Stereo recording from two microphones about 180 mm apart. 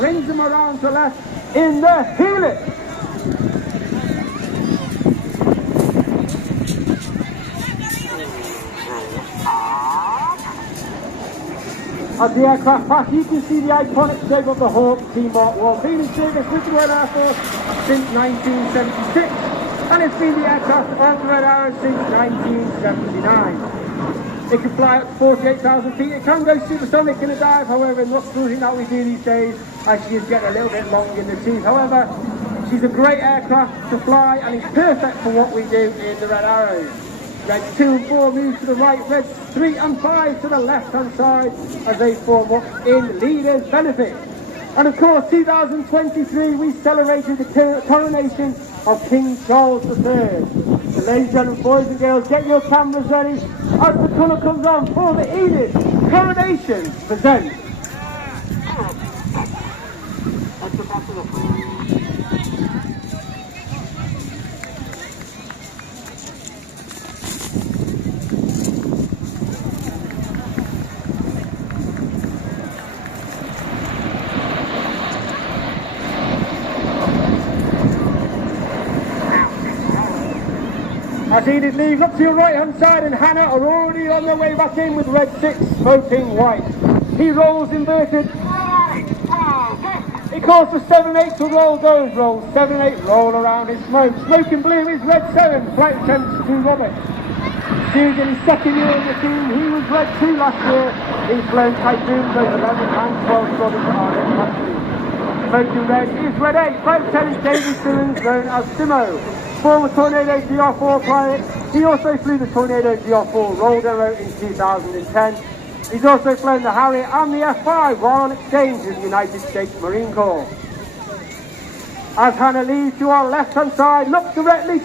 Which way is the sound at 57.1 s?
35° left (ahead or behind).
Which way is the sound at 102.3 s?
Centre (ahead or behind).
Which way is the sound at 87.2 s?
30° left (ahead or behind).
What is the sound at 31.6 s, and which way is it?
Speech, 70° left (ahead or behind).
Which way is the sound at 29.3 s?
65° left (ahead or behind).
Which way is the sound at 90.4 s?
35° left (ahead or behind).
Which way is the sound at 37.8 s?
65° left (ahead or behind).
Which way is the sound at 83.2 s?
50° left (ahead or behind).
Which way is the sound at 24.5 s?
65° left (ahead or behind).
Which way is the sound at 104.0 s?
Centre (ahead or behind).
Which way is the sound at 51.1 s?
40° left (ahead or behind).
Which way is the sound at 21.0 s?
70° left (ahead or behind).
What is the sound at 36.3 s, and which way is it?
Speech, 70° left (ahead or behind).